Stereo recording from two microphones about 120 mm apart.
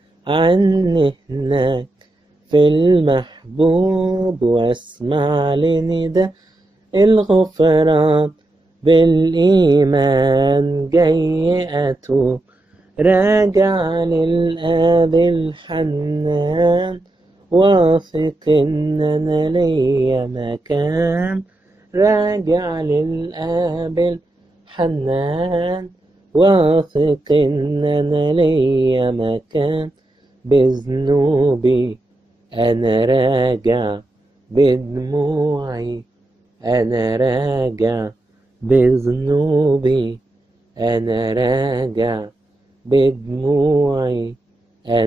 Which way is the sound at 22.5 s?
30° right (ahead or behind).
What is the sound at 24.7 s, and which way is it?
Speech, 40° right (ahead or behind).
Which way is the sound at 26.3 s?
45° right (ahead or behind).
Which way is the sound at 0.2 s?
45° right (ahead or behind).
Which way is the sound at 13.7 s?
35° right (ahead or behind).